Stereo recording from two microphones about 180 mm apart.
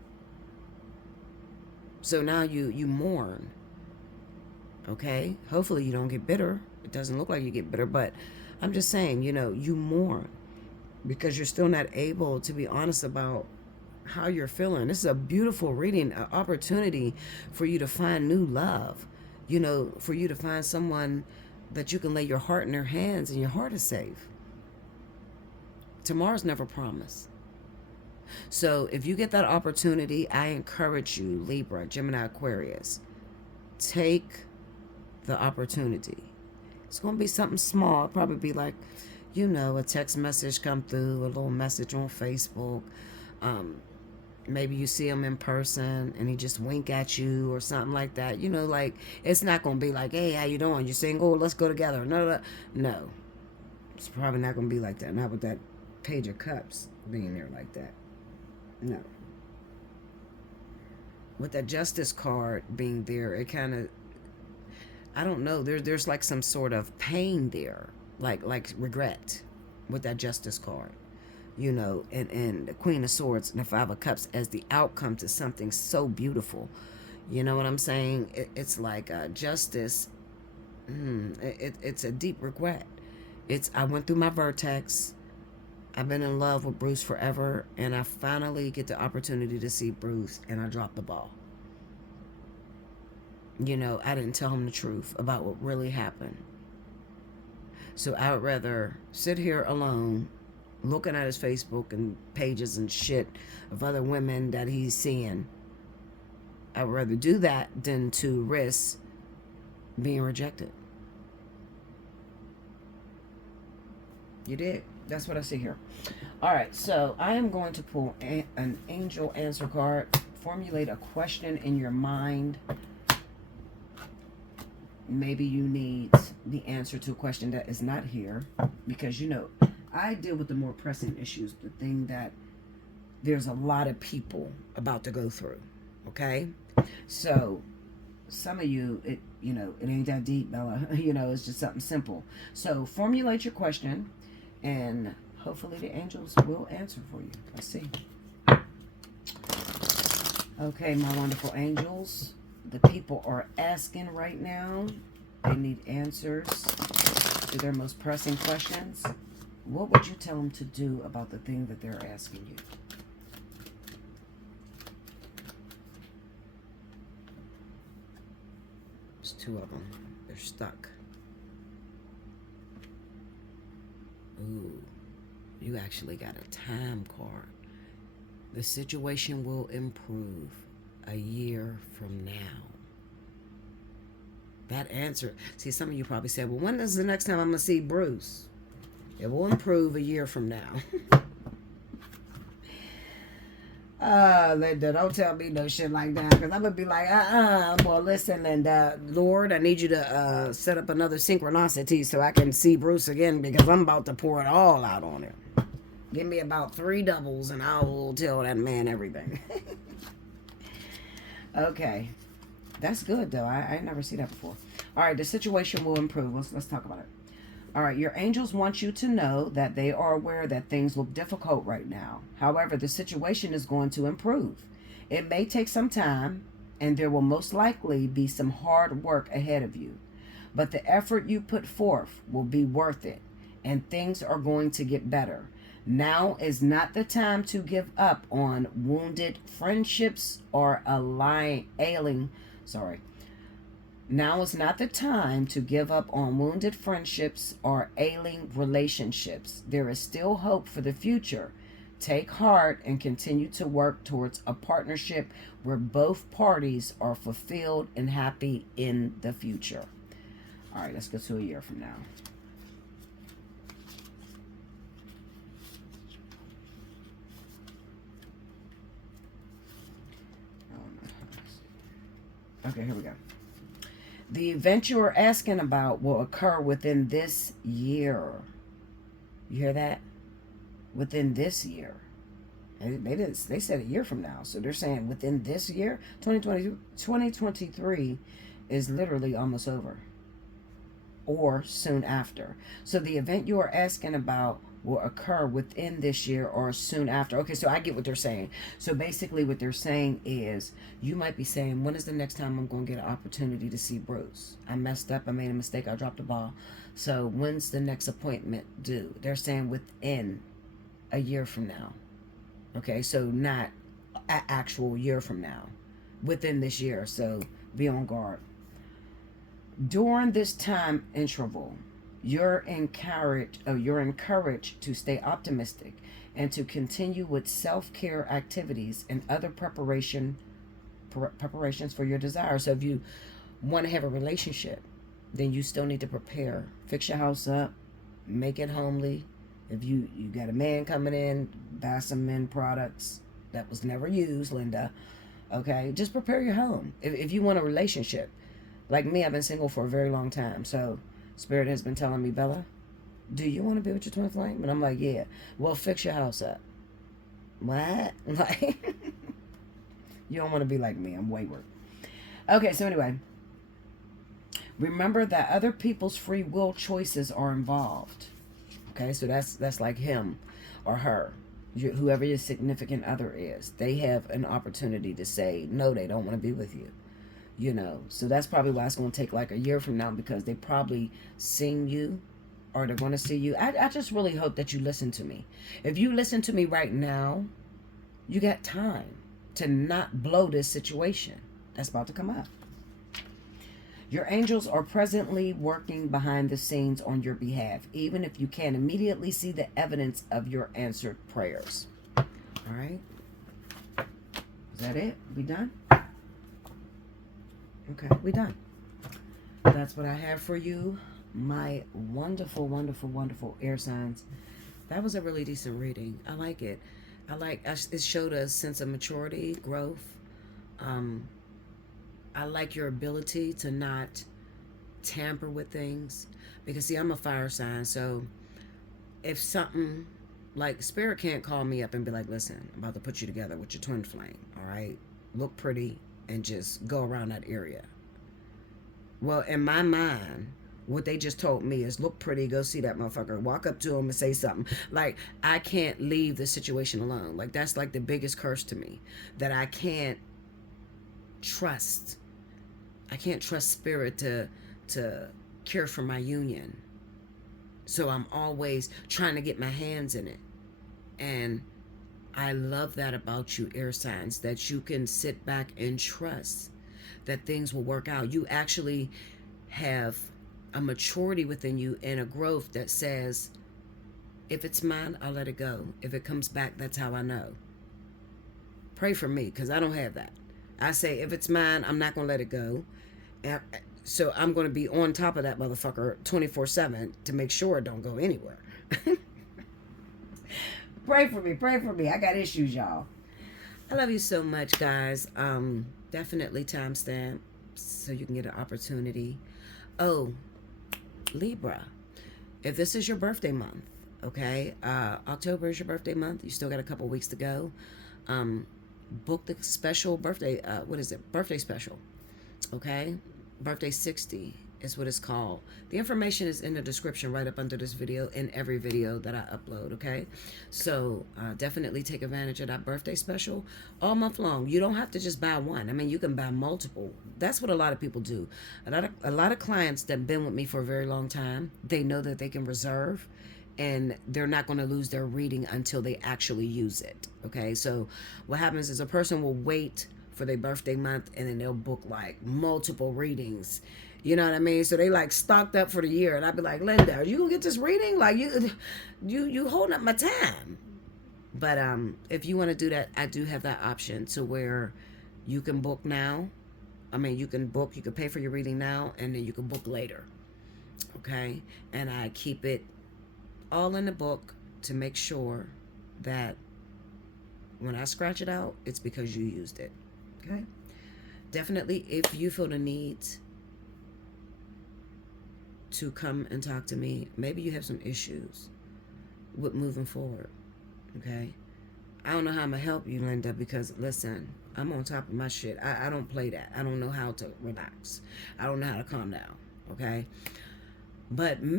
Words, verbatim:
So now you, you mourn. Okay? Hopefully you don't get bitter. It doesn't look like you get bitter, but I'm just saying, you know, you mourn because you're still not able to be honest about how you're feeling. This is a beautiful reading, an opportunity for you to find new love, you know, for you to find someone that you can lay your heart in their hands and your heart is safe. Tomorrow's never promised. So if you get that opportunity, I encourage you, Libra, Gemini, Aquarius, take the opportunity. It's going to be something small. It'll probably be like, you know, a text message come through, a little message on Facebook. Um, maybe you see him in person and he just wink at you or something like that. You know, like, it's not going to be like, hey, how you doing? You single? Let's go together. No, no, no. It's probably not going to be like that. Not with that Page of Cups being there like that. No. With that Justice card being there, it kind of, I don't know, there, there's like some sort of pain there, like like regret with that Justice card, you know, and, and the Queen of Swords and the Five of Cups as the outcome to something so beautiful. You know what I'm saying? It, it's like uh, justice, mm, it, it's a deep regret. It's, I went through my vertex. I've been in love with Bruce forever, and I finally get the opportunity to see Bruce, and I dropped the ball. You know, I didn't tell him the truth about what really happened. So I would rather sit here alone, looking at his Facebook and pages and shit of other women that he's seeing. I would rather do that than to risk being rejected. You did. That's what I see here. All right, so I am going to pull a, an angel answer card. Formulate a question in your mind. Maybe you need the answer to a question that is not here. Because, you know, I deal with the more pressing issues. The thing that there's a lot of people about to go through. Okay? So, some of you, it you know, it ain't that deep, Bella. You know, it's just something simple. So, formulate your question. And hopefully the angels will answer for you. Let's see. Okay, my wonderful angels. The people are asking right now. They need answers to their most pressing questions. What would you tell them to do about the thing that they're asking you? There's two of them. They're stuck. Ooh, you actually got a time card. The situation will improve a year from now. That answer, see, some of you probably said, well, when is the next time I'm going to see Bruce? It will improve a year from now. uh, Linda, don't tell me no shit like that, because I'm going to be like, uh-uh, well, listen, Linda, Lord, I need you to uh, set up another synchronicity so I can see Bruce again, because I'm about to pour it all out on him. Give me about three doubles, and I will tell that man everything. Okay. That's good, though. I, I never seen that before. All right, the situation will improve. Let's, let's talk about it. All right, your angels want you to know that they are aware that things look difficult right now. However, the situation is going to improve. It may take some time, and there will most likely be some hard work ahead of you. But the effort you put forth will be worth it, and things are going to get better. Now is not the time to give up on wounded friendships or align, ailing, sorry. Now is not the time to give up on wounded friendships or ailing relationships. There is still hope for the future. Take heart and continue to work towards a partnership where both parties are fulfilled and happy in the future. All right, let's go to a year from now. Okay, here we go. The event you are asking about will occur within this year. You hear that? Within this year. They, they, didn't, they said a year from now. So they're saying within this year. twenty twenty, twenty twenty-three is literally almost over. Or soon after. So the event you are asking about will occur within this year or soon after. Okay, so I get what they're saying. So basically what they're saying is, you might be saying, when is the next time I'm going to get an opportunity to see Bruce? I messed up. I made a mistake. I dropped the ball. So when's the next appointment due? They're saying within a year from now. Okay, so not an actual year from now, within this year, so be on guard. During this time interval, you're encouraged, oh, you're encouraged to stay optimistic and to continue with self-care activities and other preparation pre preparations for your desire. So if you want to have a relationship, then you still need to prepare. Fix your house up, make it homely. If you, you got a man coming in, buy some men products that was never used, Linda. Okay, just prepare your home. If, if you want a relationship, like me, I've been single for a very long time. So Spirit has been telling me, Bella, do you want to be with your twin flame? And I'm like, yeah. Well, fix your house up. What? Like, you don't want to be like me. I'm wayward. Okay, so anyway, remember that other people's free will choices are involved. Okay, so that's that's like him or her, you, whoever your significant other is. They have an opportunity to say, no, they don't want to be with you. You know, so that's probably why it's going to take like a year from now, because they probably seen you or they're going to see you. I, I just really hope that you listen to me. If you listen to me right now, you got time to not blow this situation that's about to come up. Your angels are presently working behind the scenes on your behalf, even if you can't immediately see the evidence of your answered prayers. All right. Is that it? We done? Okay, we done. That's what I have for you, my wonderful, wonderful, wonderful air signs. That was a really decent reading. I like it. I like it showed a sense of maturity, growth. Um, I like your ability to not tamper with things, because see, I'm a fire sign. So if something like Spirit can't call me up and be like, listen, I'm about to put you together with your twin flame. All right, look pretty and just go around that area. Well, in my mind, what they just told me is look pretty, go see that motherfucker, walk up to him and say something. Like, I can't leave the situation alone. Like, that's like the biggest curse to me, that I can't trust. I can't trust Spirit to to care for my union. So I'm always trying to get my hands in it. And I love that about you, air signs, that you can sit back and trust that things will work out. You actually have a maturity within you and a growth that says, if it's mine, I'll let it go. If it comes back, that's how I know. Pray for me, because I don't have that. I say, if it's mine, I'm not going to let it go. And so I'm going to be on top of that motherfucker twenty-four seven to make sure it don't go anywhere. Pray for me. Pray for me. I got issues, y'all. I love you so much, guys. Um, definitely timestamp so you can get an opportunity. Oh, Libra. If this is your birthday month, okay, uh, October is your birthday month. You still got a couple weeks to go. Um, book the special birthday, uh, what is it? Birthday special, okay? Birthday sixty is what it's called. The information is in the description right up under this video, in every video that I upload, okay? So uh, definitely take advantage of that birthday special all month long. You don't have to just buy one. I mean, you can buy multiple. That's what a lot of people do. A lot of, a lot of clients that have been with me for a very long time, they know that they can reserve, and they're not going to lose their reading until they actually use it, okay? So what happens is a person will wait for their birthday month, and then they'll book like multiple readings. You know what I mean? So they like stocked up for the year, and I'd be like, Linda, are you gonna get this reading? Like you, you, you holding up my time. But um, if you want to do that, I do have that option to where you can book now. I mean, you can book, you can pay for your reading now, and then you can book later. Okay, and I keep it all in the book to make sure that when I scratch it out, it's because you used it. Okay, definitely, if you feel the need to come and talk to me, maybe you have some issues with moving forward, okay? I don't know how I'm gonna help you, Linda, because listen, I'm on top of my shit. I, I don't play that. I don't know how to relax. I don't know how to calm down, okay? But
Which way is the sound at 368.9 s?
55° left (ahead or behind).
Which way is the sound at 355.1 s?
50° left (ahead or behind).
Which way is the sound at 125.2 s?
50° left (ahead or behind).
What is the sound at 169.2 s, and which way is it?
Speech, 65° left (ahead or behind).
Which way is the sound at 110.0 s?
50° left (ahead or behind).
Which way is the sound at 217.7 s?
50° left (ahead or behind).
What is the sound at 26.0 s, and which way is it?
Speech, 55° left (ahead or behind).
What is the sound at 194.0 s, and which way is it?
Speech, 55° left (ahead or behind).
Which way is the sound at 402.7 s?
60° left (ahead or behind).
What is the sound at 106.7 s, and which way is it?
Speech, 50° left (ahead or behind).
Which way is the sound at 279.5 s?
55° left (ahead or behind).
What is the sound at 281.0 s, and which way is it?
Speech, 50° left (ahead or behind).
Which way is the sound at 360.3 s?
55° left (ahead or behind).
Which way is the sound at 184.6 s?
55° left (ahead or behind).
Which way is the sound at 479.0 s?
55° left (ahead or behind).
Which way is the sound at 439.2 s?
60° left (ahead or behind).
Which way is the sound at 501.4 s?
60° left (ahead or behind).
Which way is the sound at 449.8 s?
60° left (ahead or behind).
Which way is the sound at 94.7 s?
50° left (ahead or behind).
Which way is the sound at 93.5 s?
50° left (ahead or behind).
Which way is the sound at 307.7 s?
55° left (ahead or behind).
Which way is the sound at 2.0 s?
55° left (ahead or behind).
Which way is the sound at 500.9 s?
40° left (ahead or behind).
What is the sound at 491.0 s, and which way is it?
Speech, 60° left (ahead or behind).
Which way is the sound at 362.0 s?
50° left (ahead or behind).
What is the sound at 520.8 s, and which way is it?
Speech, 65° left (ahead or behind).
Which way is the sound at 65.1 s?
60° left (ahead or behind).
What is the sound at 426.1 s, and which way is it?
Speech, 60° left (ahead or behind).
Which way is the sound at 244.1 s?
55° left (ahead or behind).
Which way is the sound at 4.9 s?
55° left (ahead or behind).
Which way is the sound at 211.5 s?
55° left (ahead or behind).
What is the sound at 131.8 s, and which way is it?
Speech, 50° left (ahead or behind).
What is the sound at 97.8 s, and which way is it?
Speech, 50° left (ahead or behind).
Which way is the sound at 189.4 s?
60° left (ahead or behind).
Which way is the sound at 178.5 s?
55° left (ahead or behind).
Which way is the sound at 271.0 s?
20° left (ahead or behind).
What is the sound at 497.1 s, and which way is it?
Speech, 65° left (ahead or behind).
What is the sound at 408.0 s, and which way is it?
Speech, 55° left (ahead or behind).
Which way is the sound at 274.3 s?
50° left (ahead or behind).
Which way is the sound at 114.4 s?
60° left (ahead or behind).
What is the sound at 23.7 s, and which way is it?
Speech, 50° left (ahead or behind).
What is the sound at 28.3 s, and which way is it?
Speech, 55° left (ahead or behind).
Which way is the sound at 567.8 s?
60° left (ahead or behind).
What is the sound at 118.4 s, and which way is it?
Speech, 55° left (ahead or behind).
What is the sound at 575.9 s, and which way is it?
A man's voice, 60° left (ahead or behind).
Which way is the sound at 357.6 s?
55° left (ahead or behind).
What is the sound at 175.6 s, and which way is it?
Speech, 55° left (ahead or behind).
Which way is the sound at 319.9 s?
50° left (ahead or behind).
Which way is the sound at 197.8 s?
50° left (ahead or behind).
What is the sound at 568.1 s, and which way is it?
A man's voice, 60° left (ahead or behind).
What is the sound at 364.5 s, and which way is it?
Speech, 50° left (ahead or behind).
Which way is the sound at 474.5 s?
65° left (ahead or behind).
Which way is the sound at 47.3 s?
55° left (ahead or behind).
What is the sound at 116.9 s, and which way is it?
Speech, 40° left (ahead or behind).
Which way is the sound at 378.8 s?
50° left (ahead or behind).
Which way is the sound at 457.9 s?
60° left (ahead or behind).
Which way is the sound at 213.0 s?
50° left (ahead or behind).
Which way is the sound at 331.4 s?
50° left (ahead or behind).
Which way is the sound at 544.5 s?
60° left (ahead or behind).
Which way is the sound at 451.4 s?
60° left (ahead or behind).